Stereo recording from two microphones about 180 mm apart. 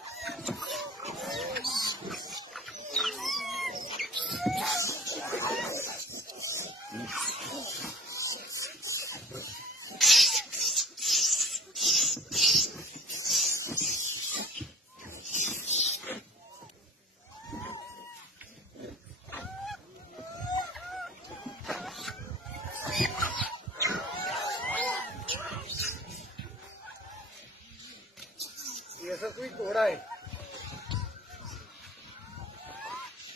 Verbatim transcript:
ये सब कोई तोड़ा है।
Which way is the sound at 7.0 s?
Centre (ahead or behind).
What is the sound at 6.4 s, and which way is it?
Music, 15° right (ahead or behind).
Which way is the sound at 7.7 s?
20° left (ahead or behind).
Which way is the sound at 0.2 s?
Centre (ahead or behind).